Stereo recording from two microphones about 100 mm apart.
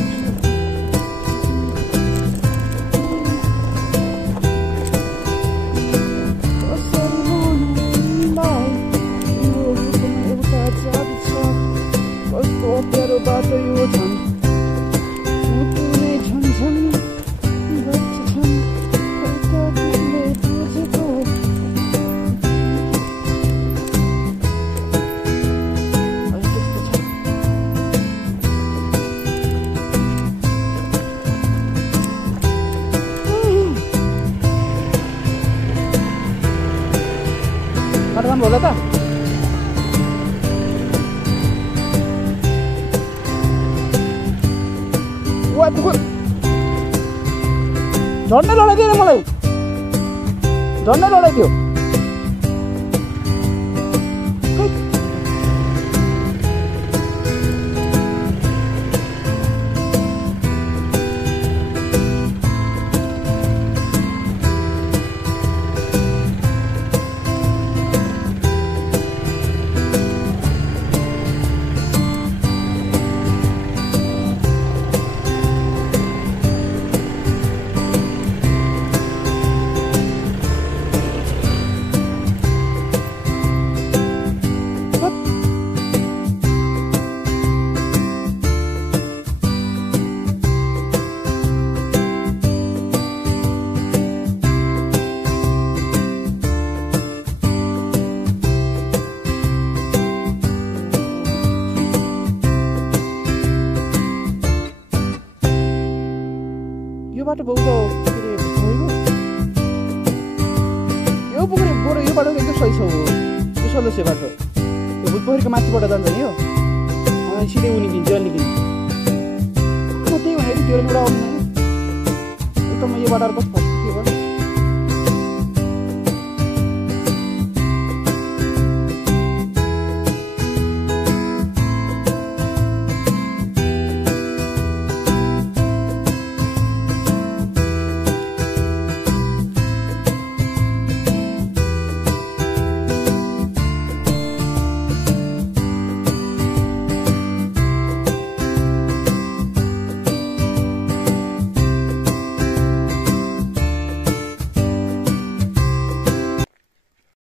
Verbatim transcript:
राम्रो होला त वा दुख झन्डै लडाइदियो मलाई झन्डै लडाइदियो यो बाटो बहुत यो पुगेर बरु यो बाटो एकदम सही छ यो सदस्य बाटो यो भुटपोखरीको माथिबाट जान्छ नि यो सिधै उनी किन्छ अलि किन्छ म त्यही भनेर त्यो एउटा आउनु एकदम यो बाटो कस्तो फस्यो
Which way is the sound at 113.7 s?
5° left (ahead or behind).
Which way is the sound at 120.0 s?
Centre (ahead or behind).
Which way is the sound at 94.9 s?
Centre (ahead or behind).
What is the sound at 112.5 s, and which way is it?
Speech, centre (ahead or behind).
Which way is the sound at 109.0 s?
Centre (ahead or behind).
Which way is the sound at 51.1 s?
20° left (ahead or behind).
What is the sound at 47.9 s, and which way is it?
Music, centre (ahead or behind).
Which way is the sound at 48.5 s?
15° left (ahead or behind).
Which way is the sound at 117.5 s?
Centre (ahead or behind).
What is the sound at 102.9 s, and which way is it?
Music, centre (ahead or behind).